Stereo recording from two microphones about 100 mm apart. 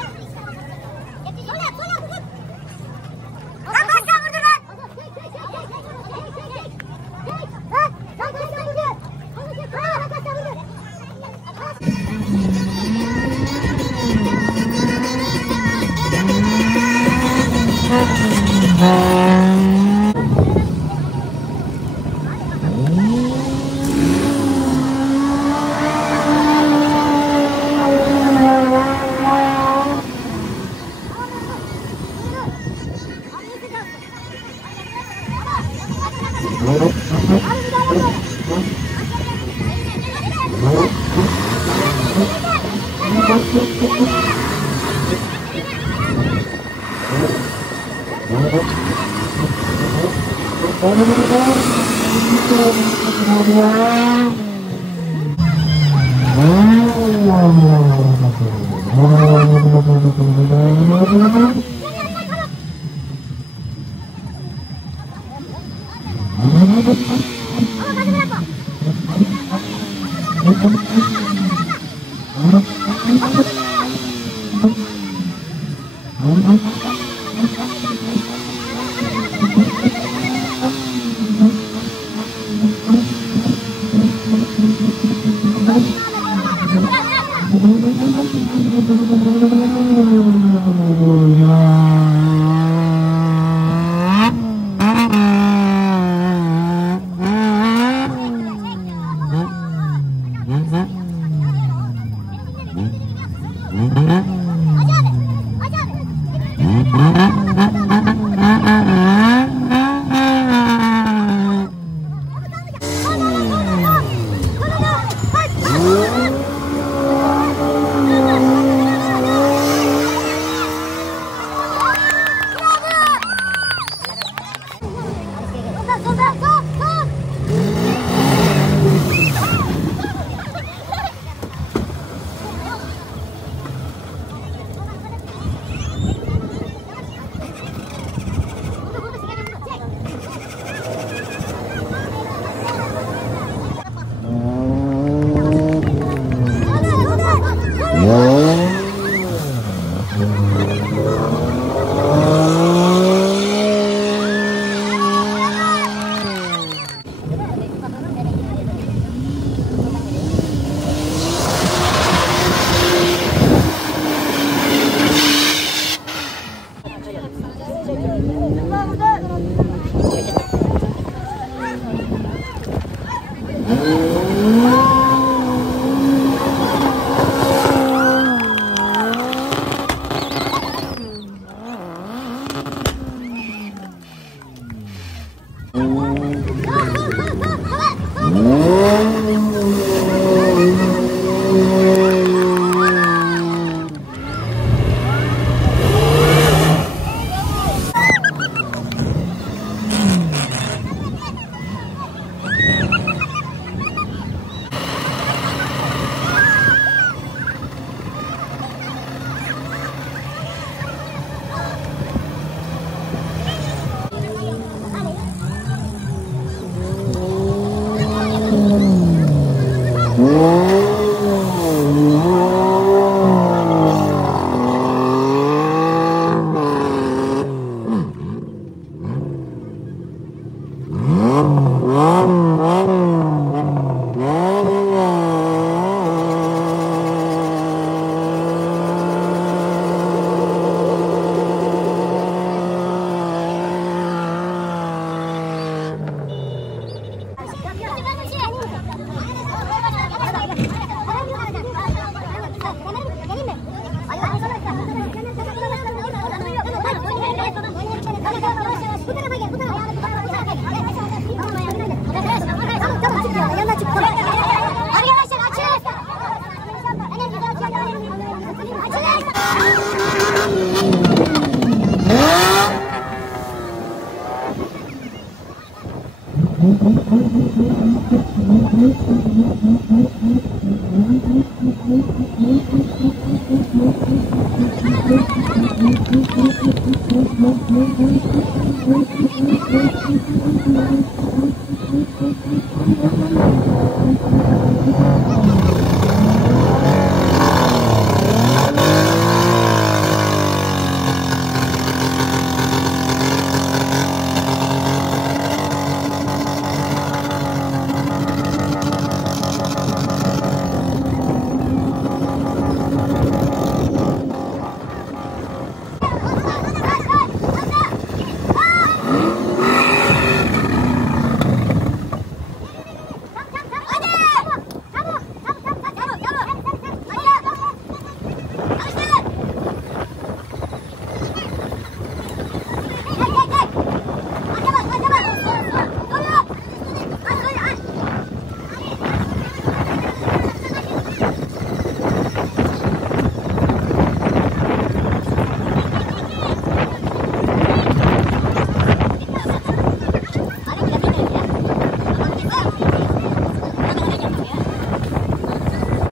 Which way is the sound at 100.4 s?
10° left (ahead or behind).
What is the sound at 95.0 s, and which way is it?
Vehicle, centre (ahead or behind).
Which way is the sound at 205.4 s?
5° left (ahead or behind).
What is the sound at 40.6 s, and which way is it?
Vehicle, centre (ahead or behind).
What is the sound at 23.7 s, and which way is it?
Vehicle, centre (ahead or behind).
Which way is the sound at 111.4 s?
10° left (ahead or behind).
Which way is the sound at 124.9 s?
Centre (ahead or behind).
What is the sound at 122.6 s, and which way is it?
Music, 45° left (ahead or behind).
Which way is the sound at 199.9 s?
25° right (ahead or behind).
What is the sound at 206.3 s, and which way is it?
Music, 50° right (ahead or behind).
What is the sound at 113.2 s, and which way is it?
Music, 30° left (ahead or behind).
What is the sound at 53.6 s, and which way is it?
Vehicle, 25° right (ahead or behind).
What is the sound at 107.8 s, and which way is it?
Vehicle, 10° left (ahead or behind).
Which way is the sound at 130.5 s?
15° right (ahead or behind).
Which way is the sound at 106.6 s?
5° left (ahead or behind).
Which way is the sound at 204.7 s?
Centre (ahead or behind).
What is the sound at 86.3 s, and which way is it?
Music, 55° left (ahead or behind).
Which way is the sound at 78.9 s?
Centre (ahead or behind).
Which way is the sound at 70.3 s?
5° left (ahead or behind).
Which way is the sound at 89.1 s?
Centre (ahead or behind).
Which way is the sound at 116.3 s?
30° left (ahead or behind).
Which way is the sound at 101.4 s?
40° left (ahead or behind).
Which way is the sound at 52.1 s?
35° left (ahead or behind).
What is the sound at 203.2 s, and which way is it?
Music, 90° left.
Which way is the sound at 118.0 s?
Centre (ahead or behind).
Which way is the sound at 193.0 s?
55° left (ahead or behind).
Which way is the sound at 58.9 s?
Centre (ahead or behind).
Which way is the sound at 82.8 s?
5° left (ahead or behind).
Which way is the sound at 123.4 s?
15° right (ahead or behind).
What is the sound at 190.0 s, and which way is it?
Vehicle, 5° left (ahead or behind).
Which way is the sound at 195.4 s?
5° left (ahead or behind).